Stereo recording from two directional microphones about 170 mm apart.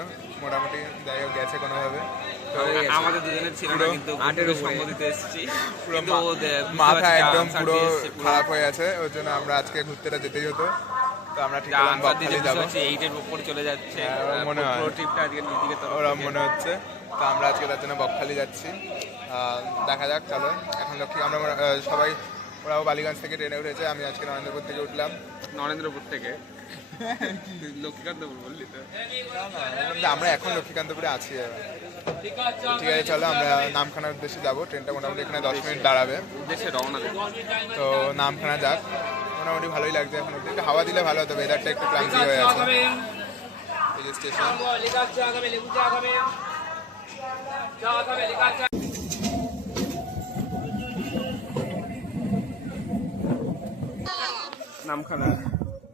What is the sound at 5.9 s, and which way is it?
A man's voice, 5° left (ahead or behind).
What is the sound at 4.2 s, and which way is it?
A man's voice, 25° right (ahead or behind).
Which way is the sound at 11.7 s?
10° right (ahead or behind).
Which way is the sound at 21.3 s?
5° left (ahead or behind).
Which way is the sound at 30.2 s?
10° left (ahead or behind).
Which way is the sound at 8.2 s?
5° left (ahead or behind).